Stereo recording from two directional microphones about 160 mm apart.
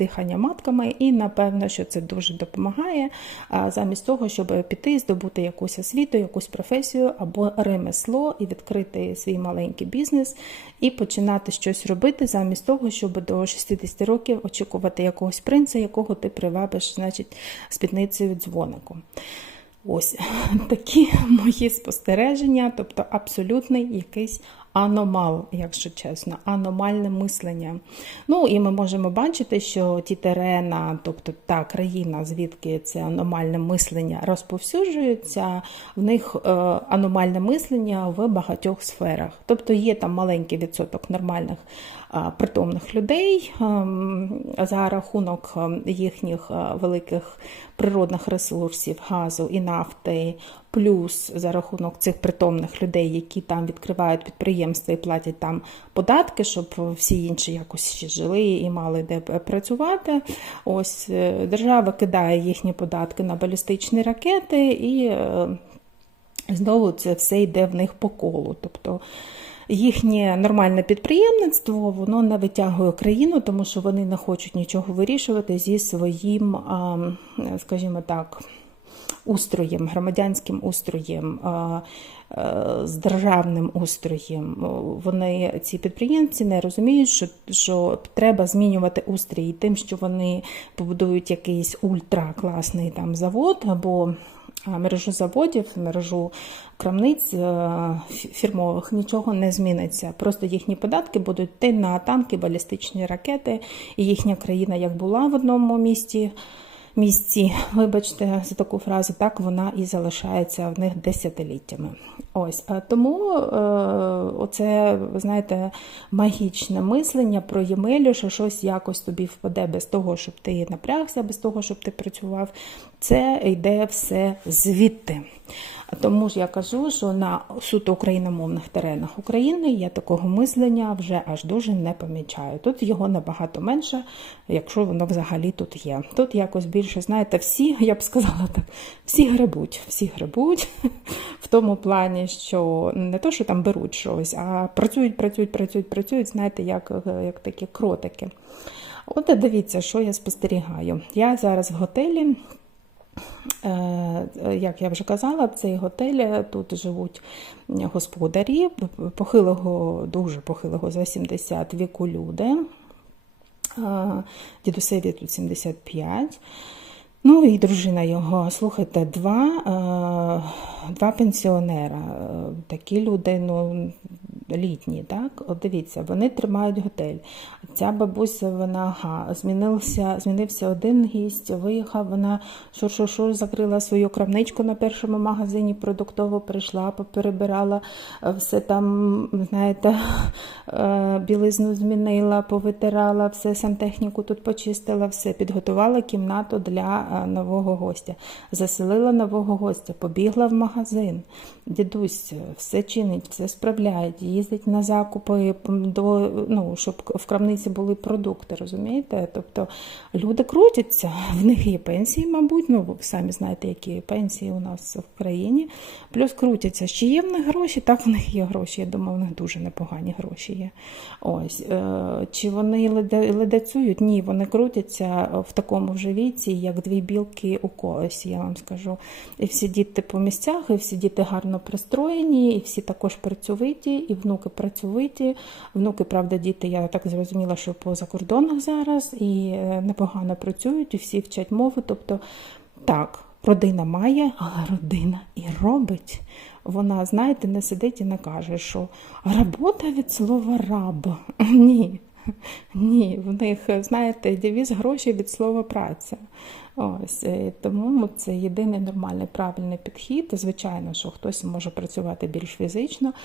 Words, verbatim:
дихання матками, і напевно, що це дуже допомагає, замість того, щоб піти, здобути якусь освіту, якусь професію або ремесло і відкрити свій маленький бізнес і починати щось робити, замість того, щоб до шістдесяти років очікувати якогось принца, якого ти привабиш, значить, спідницею дзвоником. Ось такі мої спостереження, тобто абсолютний якийсь аномал, якщо чесно, аномальне мислення. Ну, і ми можемо бачити, що ті терена, тобто та країна, звідки це аномальне мислення розповсюджується, в них е, аномальне мислення в багатьох сферах. Тобто є там маленький відсоток нормальних е, притомних людей е, за рахунок їхніх е, великих природних ресурсів, газу і нафти, плюс за рахунок цих притомних людей, які там відкривають підприємства і платять там податки, щоб всі інші якось ще жили і мали де працювати. Ось держава кидає їхні податки на балістичні ракети, і знову це все йде в них по колу. Тобто їхнє нормальне підприємництво, воно не витягує країну, тому що вони не хочуть нічого вирішувати зі своїм, скажімо так, устроєм, громадянським устроєм, з державним устроєм. Вони, ці підприємці, не розуміють, що, що треба змінювати устрій. І тим, що вони побудують якийсь ультракласний там завод або мережу заводів, мережу крамниць фірмових, нічого не зміниться. Просто їхні податки будуть йти на танки, балістичні ракети, і їхня країна, як була в одному місті, місці, вибачте за таку фразу, так вона і залишається в них десятиліттями. Ось, тому е, оце, знаєте, магічне мислення про Ємелю, що щось якось тобі впаде без того, щоб ти напрягся, без того, щоб ти працював, це йде все звідти. Тому ж я кажу, що на суто україномовних теренах України я такого мислення вже аж дуже не помічаю. Тут його набагато менше, якщо воно взагалі тут є. Тут якось більше, знаєте, всі, я б сказала так, всі гребуть, всі гребуть в тому плані, що не то, що там беруть щось, а працюють, працюють, працюють, працюють, знаєте, як, як такі кротики. От дивіться, що я спостерігаю. Я зараз в готелі. Як я вже казала, в цей готель тут живуть господарі, похилого, дуже похилого за сімдесят віку люди, дідусеві тут сімдесят п'ять, ну і дружина його, слухайте, два, два пенсіонера, такі люди, ну, літні, так? От дивіться, вони тримають готель. Ця бабуся, вона, ага, змінився, змінився один гість, виїхав, вона шур-шур-шур закрила свою крамничку на першому магазині, продуктово прийшла, поперебирала, все там, знаєте, білизну змінила, повитирала, все, сантехніку тут почистила, все, підготувала кімнату для нового гостя. Заселила нового гостя, побігла в магазин. Дідусь все чинить, все справляє, їздить на закупи, до, ну, щоб в крамниці були продукти, розумієте? Тобто люди крутяться, в них є пенсії, мабуть, ну, ви самі знаєте, які пенсії у нас в країні, плюс крутяться. Чи є в них гроші? Так, в них є гроші, я думаю, в них дуже непогані гроші є. Ось. Чи вони ледацюють? Ні, вони крутяться в такому вже віці, як дві білки у колесі, я вам скажу. І всі діти по місцях, і всі діти гарно пристроєні, і всі також працьовиті, і внуки працьовиті. Внуки, правда, діти, я так зрозуміла, що по закордонах зараз, і непогано працюють, і всі вчать мову. Тобто, так, родина має, але родина і робить. Вона, знаєте, не сидить і не каже, що робота від слова раб. Ні. Ні, в них, знаєте, девіз гроші від слова праця. Ось, тому це єдиний нормальний, правильний підхід. Звичайно, що хтось може працювати більш фізично,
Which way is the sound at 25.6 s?
50° right (ahead or behind).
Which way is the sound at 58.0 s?
40° right (ahead or behind).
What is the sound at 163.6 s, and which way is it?
Speech, 35° right (ahead or behind).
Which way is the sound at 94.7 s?
35° right (ahead or behind).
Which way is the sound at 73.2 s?
40° right (ahead or behind).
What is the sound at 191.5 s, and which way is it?
Speech, 35° right (ahead or behind).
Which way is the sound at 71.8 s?
30° right (ahead or behind).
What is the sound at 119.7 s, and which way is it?
Speech, 35° right (ahead or behind).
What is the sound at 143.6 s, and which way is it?
Speech, 35° right (ahead or behind).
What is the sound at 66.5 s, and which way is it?
Speech, 40° right (ahead or behind).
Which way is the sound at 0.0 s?
55° right (ahead or behind).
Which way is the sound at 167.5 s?
50° right (ahead or behind).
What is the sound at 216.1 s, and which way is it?
Speech, 40° right (ahead or behind).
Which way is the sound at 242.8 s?
45° right (ahead or behind).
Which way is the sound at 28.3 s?
40° right (ahead or behind).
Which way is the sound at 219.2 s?
45° right (ahead or behind).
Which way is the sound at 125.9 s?
35° right (ahead or behind).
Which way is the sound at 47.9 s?
35° right (ahead or behind).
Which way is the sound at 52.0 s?
50° right (ahead or behind).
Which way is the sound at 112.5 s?
35° right (ahead or behind).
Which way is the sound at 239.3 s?
35° right (ahead or behind).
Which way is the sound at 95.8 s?
30° right (ahead or behind).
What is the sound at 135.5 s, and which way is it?
Speech, 40° right (ahead or behind).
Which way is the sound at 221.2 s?
30° right (ahead or behind).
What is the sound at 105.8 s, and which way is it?
A woman's voice, 40° right (ahead or behind).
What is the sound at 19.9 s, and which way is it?
Speech, 45° right (ahead or behind).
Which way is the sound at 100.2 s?
35° right (ahead or behind).